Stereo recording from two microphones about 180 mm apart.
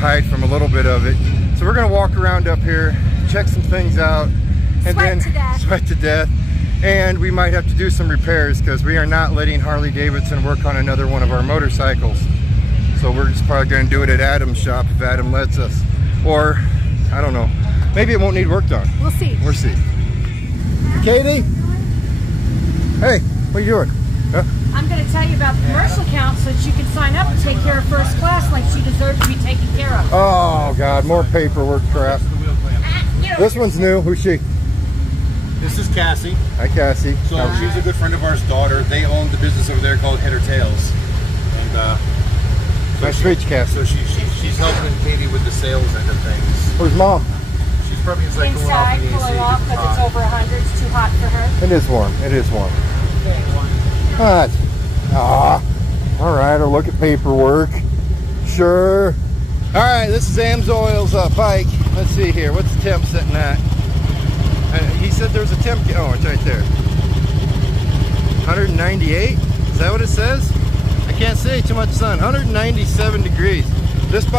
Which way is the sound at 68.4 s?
10° right (ahead or behind).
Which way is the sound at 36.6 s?
15° left (ahead or behind).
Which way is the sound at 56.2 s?
15° left (ahead or behind).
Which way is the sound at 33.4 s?
20° left (ahead or behind).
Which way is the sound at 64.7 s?
10° right (ahead or behind).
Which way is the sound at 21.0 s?
30° left (ahead or behind).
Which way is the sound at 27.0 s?
15° right (ahead or behind).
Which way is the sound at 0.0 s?
10° right (ahead or behind).